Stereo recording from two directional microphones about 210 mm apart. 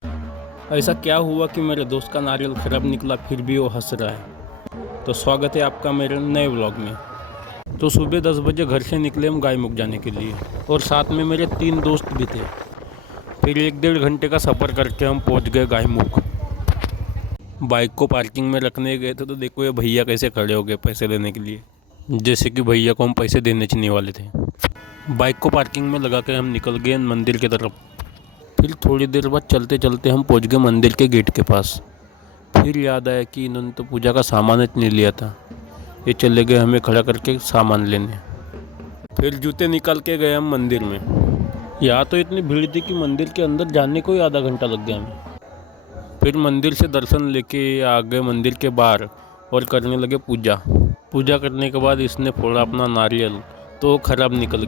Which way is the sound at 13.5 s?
45° left (ahead or behind).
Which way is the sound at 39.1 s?
25° left (ahead or behind).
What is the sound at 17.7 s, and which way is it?
Speech, 45° left (ahead or behind).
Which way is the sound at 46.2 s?
40° left (ahead or behind).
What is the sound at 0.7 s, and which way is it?
Speech, 35° left (ahead or behind).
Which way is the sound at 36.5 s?
40° left (ahead or behind).